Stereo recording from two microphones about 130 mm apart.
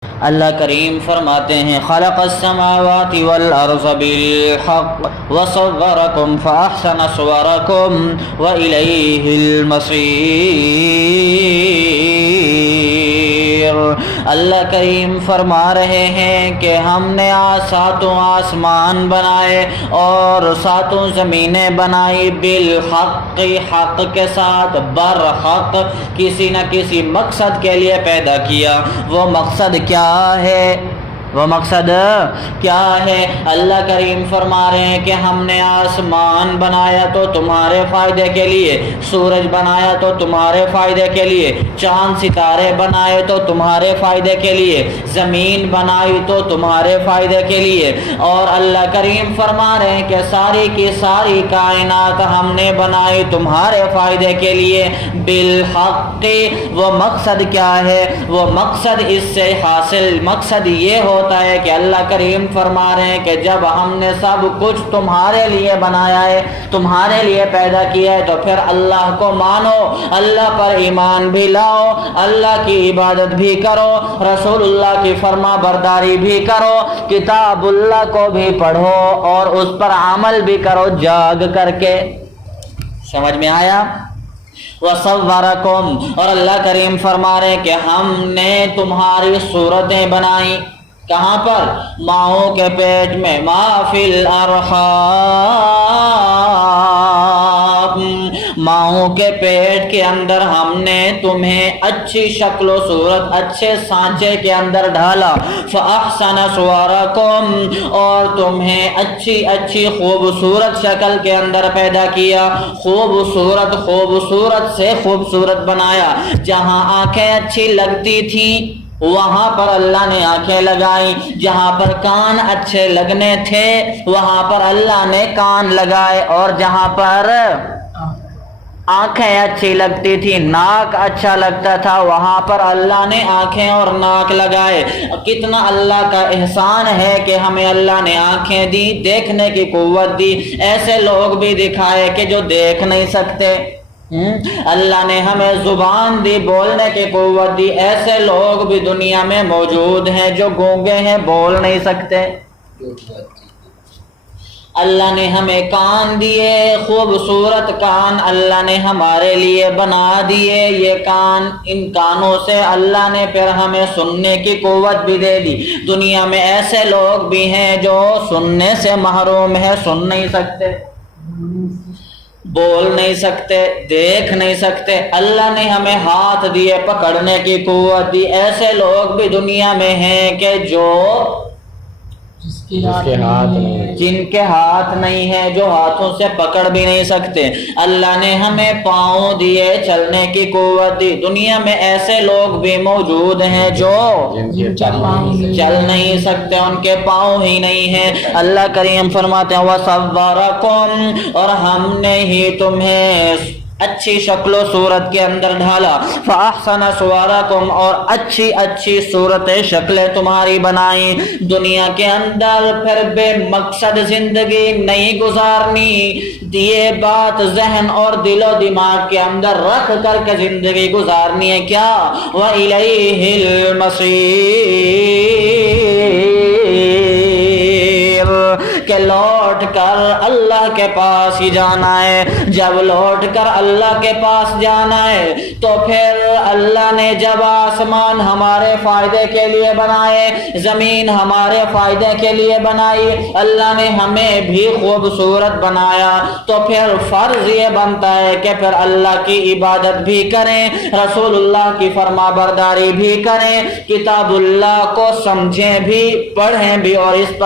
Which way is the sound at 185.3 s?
35° left (ahead or behind).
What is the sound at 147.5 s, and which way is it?
Mantra, 50° left (ahead or behind).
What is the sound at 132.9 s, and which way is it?
Speech, 45° left (ahead or behind).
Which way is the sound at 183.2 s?
45° right (ahead or behind).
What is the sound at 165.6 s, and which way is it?
Speech, 40° left (ahead or behind).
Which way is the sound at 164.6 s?
25° left (ahead or behind).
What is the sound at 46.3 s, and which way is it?
A man's voice, 40° left (ahead or behind).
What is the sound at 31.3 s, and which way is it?
A man's voice, 15° left (ahead or behind).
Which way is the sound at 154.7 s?
50° left (ahead or behind).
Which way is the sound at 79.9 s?
10° left (ahead or behind).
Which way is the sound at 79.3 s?
5° right (ahead or behind).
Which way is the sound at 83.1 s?
55° left (ahead or behind).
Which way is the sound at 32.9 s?
45° left (ahead or behind).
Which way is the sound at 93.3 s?
50° left (ahead or behind).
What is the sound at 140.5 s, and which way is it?
Mantra, 50° left (ahead or behind).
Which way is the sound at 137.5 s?
50° left (ahead or behind).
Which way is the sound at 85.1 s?
20° left (ahead or behind).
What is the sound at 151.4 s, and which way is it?
Speech, 10° left (ahead or behind).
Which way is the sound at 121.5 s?
40° left (ahead or behind).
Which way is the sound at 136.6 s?
25° left (ahead or behind).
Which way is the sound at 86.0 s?
50° left (ahead or behind).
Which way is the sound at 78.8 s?
15° left (ahead or behind).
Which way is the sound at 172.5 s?
55° left (ahead or behind).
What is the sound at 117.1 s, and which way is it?
Speech, 50° left (ahead or behind).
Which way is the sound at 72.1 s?
45° left (ahead or behind).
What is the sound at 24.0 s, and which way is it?
A man's voice, 50° left (ahead or behind).